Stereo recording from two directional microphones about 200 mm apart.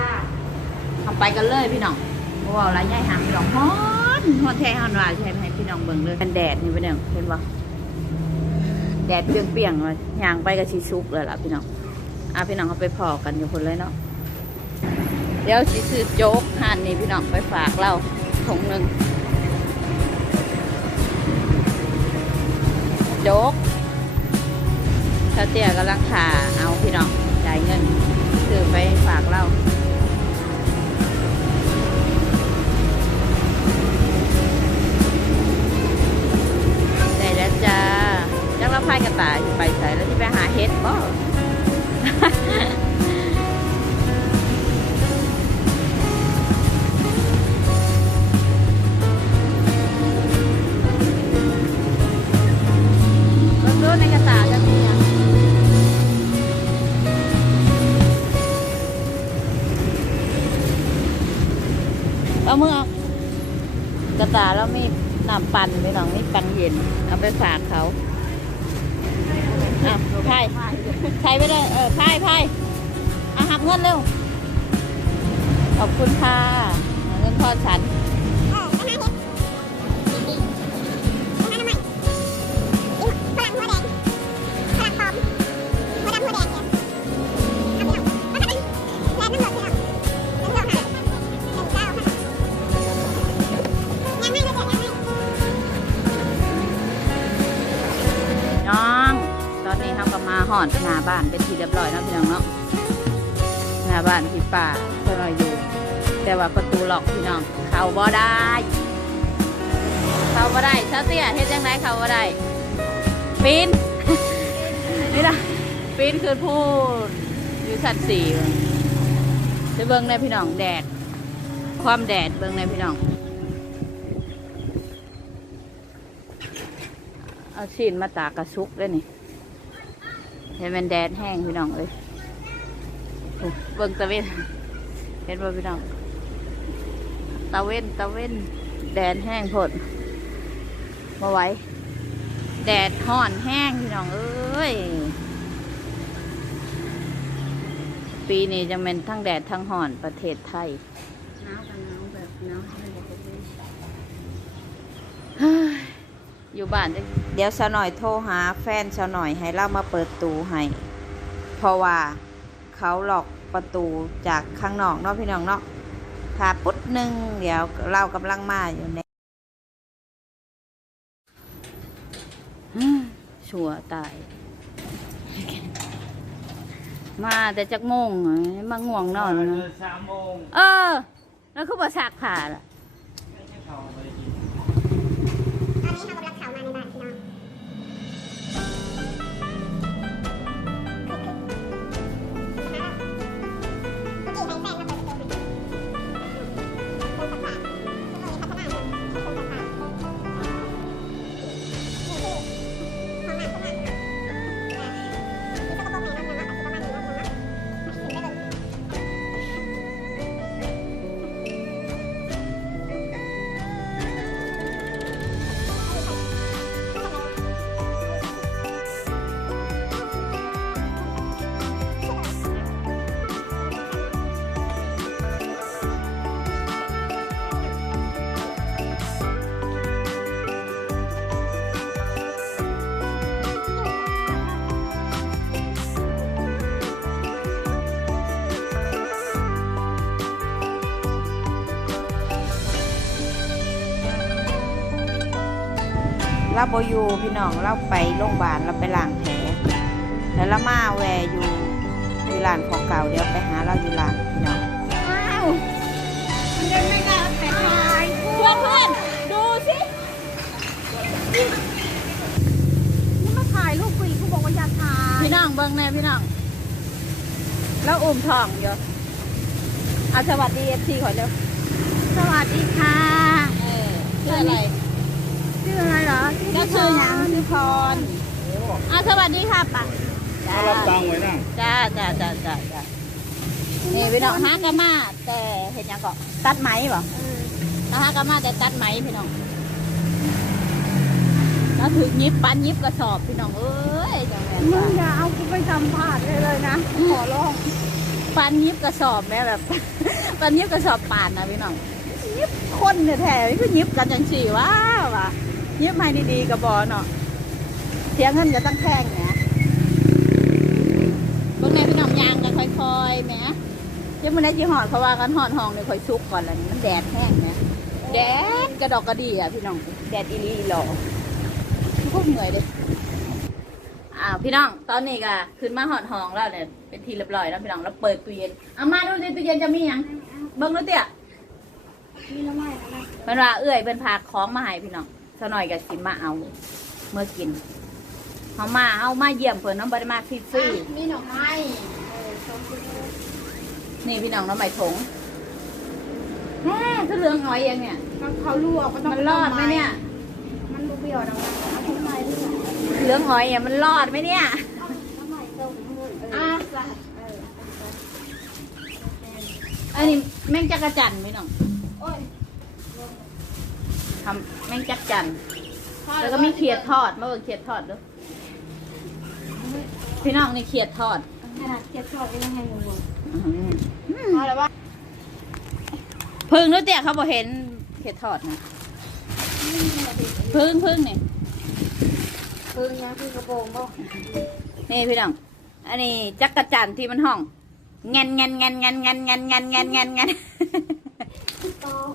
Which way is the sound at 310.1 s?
55° right (ahead or behind).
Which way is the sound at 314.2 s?
15° left (ahead or behind).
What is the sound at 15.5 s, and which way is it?
A woman's voice, 5° right (ahead or behind).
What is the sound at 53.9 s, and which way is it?
Music, 10° left (ahead or behind).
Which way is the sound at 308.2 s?
10° left (ahead or behind).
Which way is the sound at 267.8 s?
10° left (ahead or behind).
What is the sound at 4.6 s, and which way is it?
Speech, centre (ahead or behind).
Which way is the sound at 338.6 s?
10° right (ahead or behind).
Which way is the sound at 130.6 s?
5° left (ahead or behind).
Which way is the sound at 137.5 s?
Centre (ahead or behind).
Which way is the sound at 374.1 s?
5° left (ahead or behind).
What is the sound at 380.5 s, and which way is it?
Speech, 25° left (ahead or behind).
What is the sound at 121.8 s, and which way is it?
Speech, centre (ahead or behind).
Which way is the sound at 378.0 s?
15° left (ahead or behind).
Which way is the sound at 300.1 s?
15° left (ahead or behind).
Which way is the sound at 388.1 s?
10° left (ahead or behind).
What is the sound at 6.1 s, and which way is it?
A woman's voice, 10° right (ahead or behind).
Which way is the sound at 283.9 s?
15° left (ahead or behind).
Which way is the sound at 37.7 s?
5° left (ahead or behind).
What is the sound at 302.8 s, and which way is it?
A woman's voice, 10° left (ahead or behind).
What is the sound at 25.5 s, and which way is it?
Speech, centre (ahead or behind).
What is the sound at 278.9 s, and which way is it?
Speech, 20° left (ahead or behind).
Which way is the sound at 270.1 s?
10° left (ahead or behind).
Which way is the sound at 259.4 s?
25° left (ahead or behind).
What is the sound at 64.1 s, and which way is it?
Vehicle, 15° left (ahead or behind).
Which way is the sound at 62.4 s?
30° left (ahead or behind).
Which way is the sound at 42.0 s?
5° left (ahead or behind).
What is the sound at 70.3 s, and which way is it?
Speech, 35° left (ahead or behind).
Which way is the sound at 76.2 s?
15° left (ahead or behind).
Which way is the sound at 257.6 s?
25° right (ahead or behind).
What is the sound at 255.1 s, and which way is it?
Cat, 5° left (ahead or behind).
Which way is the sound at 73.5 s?
30° left (ahead or behind).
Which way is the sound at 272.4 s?
Centre (ahead or behind).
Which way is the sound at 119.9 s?
20° left (ahead or behind).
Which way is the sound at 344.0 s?
15° right (ahead or behind).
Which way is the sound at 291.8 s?
20° left (ahead or behind).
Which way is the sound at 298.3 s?
15° left (ahead or behind).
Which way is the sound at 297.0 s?
20° left (ahead or behind).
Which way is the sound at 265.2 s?
15° left (ahead or behind).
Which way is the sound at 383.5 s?
10° left (ahead or behind).